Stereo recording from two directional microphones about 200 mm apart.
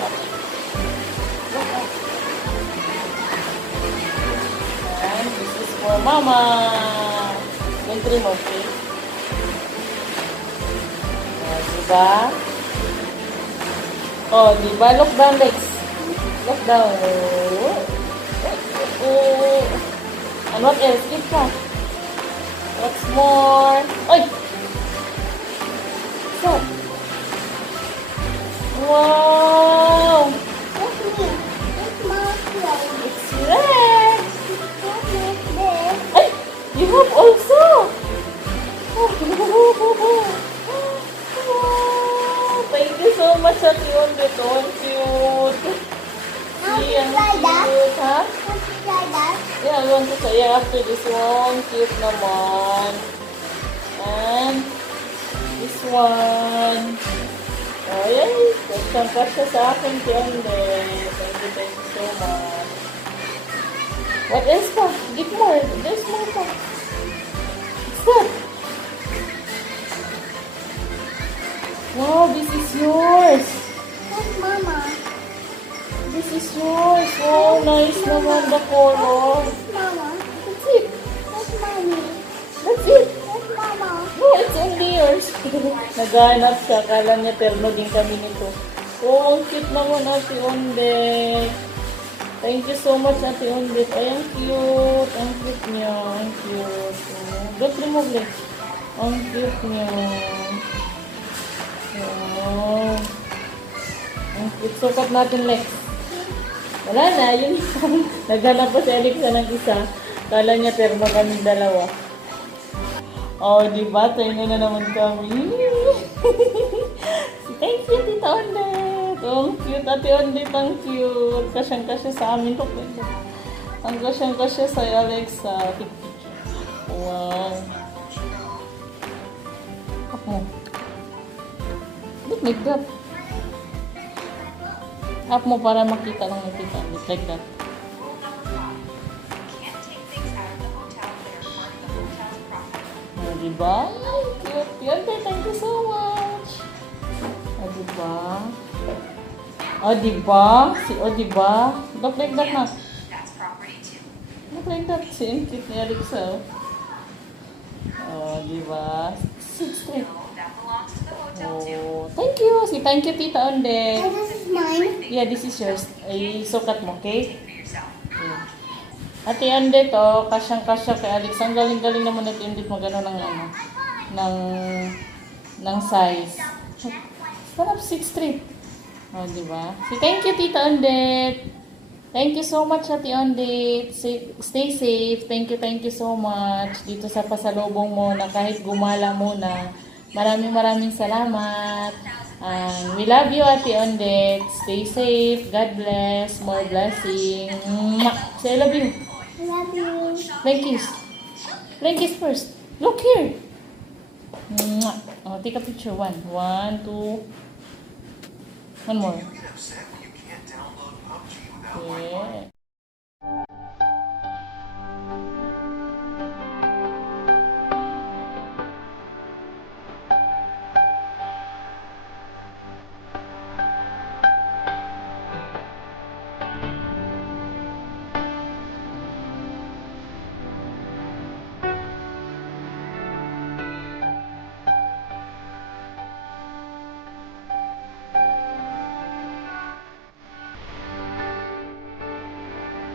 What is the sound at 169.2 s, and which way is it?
A woman's voice, 5° left (ahead or behind).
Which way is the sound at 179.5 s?
Centre (ahead or behind).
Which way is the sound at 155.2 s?
5° left (ahead or behind).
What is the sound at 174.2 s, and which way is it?
A woman's voice, 5° left (ahead or behind).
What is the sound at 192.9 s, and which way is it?
A woman's voice, 5° left (ahead or behind).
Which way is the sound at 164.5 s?
15° right (ahead or behind).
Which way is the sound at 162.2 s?
5° left (ahead or behind).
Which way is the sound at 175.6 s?
5° left (ahead or behind).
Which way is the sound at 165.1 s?
Centre (ahead or behind).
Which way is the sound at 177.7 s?
Centre (ahead or behind).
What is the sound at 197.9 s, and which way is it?
Speech, 5° left (ahead or behind).